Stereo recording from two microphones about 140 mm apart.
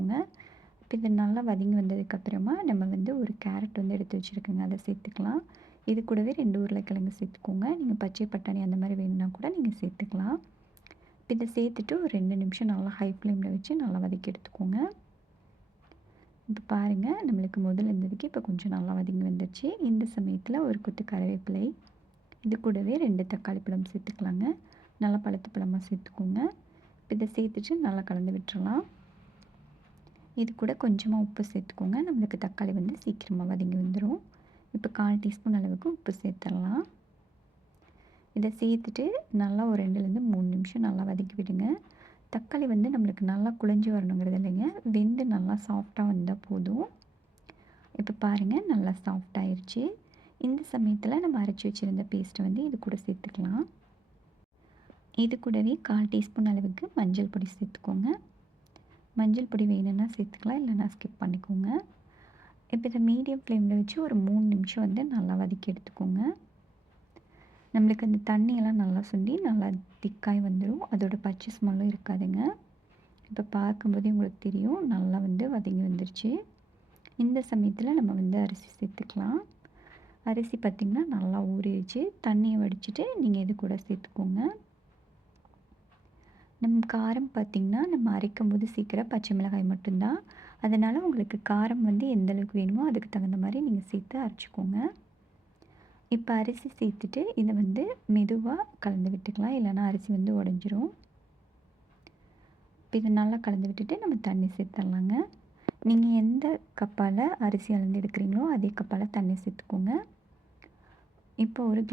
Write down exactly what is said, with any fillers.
இப்போ இது நல்லா வதங்கி வந்ததுக்கப்புறமா நம்ம வந்து ஒரு கேரட் வந்து எடுத்து வச்சுருக்கோங்க, அதை சேர்த்துக்கலாம். இது கூடவே ரெண்டு உருளைக்கிழங்கு சேர்த்துக்கோங்க. நீங்கள் பச்சை பட்டாணி அந்த மாதிரி வேணும்னா கூட நீங்கள் சேர்த்துக்கலாம். இப்போ இதை சேர்த்துட்டு ஒரு ரெண்டு நிமிஷம் நல்லா ஹை ஃப்ளேமில் வச்சு நல்லா வதக்கி எடுத்துக்கோங்க. இப்போ பாருங்கள், நம்மளுக்கு முதல்ல இருந்ததுக்கு இப்போ கொஞ்சம் நல்லா வதங்கி வந்துடுச்சு. இந்த சமயத்தில் ஒரு கொத்து கருவேப்பிலை, இது கூடவே ரெண்டு தக்காளி பழம் சேர்த்துக்கலாங்க. நல்லா பழுத்து பழமாக சேர்த்துக்கோங்க. இப்போ இதை சேர்த்துட்டு நல்லா கலந்து விட்டுறலாம். இது கூட கொஞ்சமாக உப்பு சேர்த்துக்கோங்க, நம்மளுக்கு தக்காளி வந்து சீக்கிரமாக வதங்கி வந்துடும். இப்போ கால் டீஸ்பூன் அளவுக்கு உப்பு சேர்த்துடலாம். இதை சேர்த்துட்டு நல்லா ஒரு ரெண்டுலேருந்து மூணு நிமிஷம் நல்லா வதக்கி விடுங்க. தக்காளி வந்து நம்மளுக்கு நல்லா குழஞ்சி வரணுங்கிறது இல்லைங்க, வெந்து நல்லா சாஃப்டாக வந்தால் போதும். இப்போ பாருங்கள், நல்லா சாஃப்டாகிருச்சு. இந்த சமயத்தில் நம்ம அரைச்சி வச்சுருந்த பேஸ்ட்டை வந்து இது கூட சேர்த்துக்கலாம். இது கூடவே கால் டீஸ்பூன் அளவுக்கு மஞ்சள் பொடி சேர்த்துக்கோங்க. மஞ்சள் பொடி வேணும்னா சேர்த்துக்கலாம், இல்லைன்னா ஸ்கிப் பண்ணிக்கோங்க. இப்போ இதை மீடியம் ஃப்ளேமில் வச்சு ஒரு மூணு நிமிஷம் வந்து நல்லா வதக்கி எடுத்துக்கோங்க. நம்மளுக்கு அந்த தண்ணியெல்லாம் நல்லா சுண்டி நல்லா திக்காய் வந்துடும், அதோட பச்சை ஸ்மெல்லும் இருக்காதுங்க. இப்போ பார்க்கும்போதே உங்களுக்கு தெரியும் நல்லா வந்து வதங்கி வந்துருச்சு. இந்த சமயத்தில் நம்ம வந்து அரிசி சேர்த்துக்கலாம். அரிசி பார்த்திங்கன்னா நல்லா ஊறிடுச்சு. தண்ணியை வடிச்சிட்டு நீங்கள் இது கூட சேர்த்துக்கோங்க. நம்ம காரம் பார்த்திங்கன்னா நம்ம அரைக்கும் போது சீக்கிரம் பச்சை மிளகாய் மட்டும்தான், அதனால் உங்களுக்கு காரம் வந்து எந்த அளவுக்கு வேணுமோ அதுக்கு தகுந்த மாதிரி நீங்கள் சேர்த்து அரைச்சிக்கோங்க. இப்போ அரிசி சேர்த்துட்டு இதை வந்து மெதுவாக கலந்து விட்டுக்கலாம், இல்லைனா அரிசி வந்து உடஞ்சிரும். இப்போ இதை நல்லா கலந்து விட்டுட்டு நம்ம தண்ணி சேர்த்துடலாங்க. நீங்கள் எந்த கப்பால் அரிசி அளந்து எடுக்கிறீங்களோ அதே கப்பால் தண்ணி சேர்த்துக்கோங்க. இப்போ ஒரு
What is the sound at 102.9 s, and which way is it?
A woman's voice, 30° right (ahead or behind).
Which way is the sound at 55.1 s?
35° right (ahead or behind).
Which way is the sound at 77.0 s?
25° right (ahead or behind).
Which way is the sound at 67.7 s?
20° right (ahead or behind).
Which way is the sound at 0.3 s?
25° right (ahead or behind).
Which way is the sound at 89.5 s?
25° right (ahead or behind).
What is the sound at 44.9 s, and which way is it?
Speech, 25° right (ahead or behind).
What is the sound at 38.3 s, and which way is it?
A woman's voice, 25° right (ahead or behind).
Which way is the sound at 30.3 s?
25° right (ahead or behind).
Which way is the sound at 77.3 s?
30° right (ahead or behind).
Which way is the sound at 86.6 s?
25° right (ahead or behind).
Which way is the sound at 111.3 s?
20° right (ahead or behind).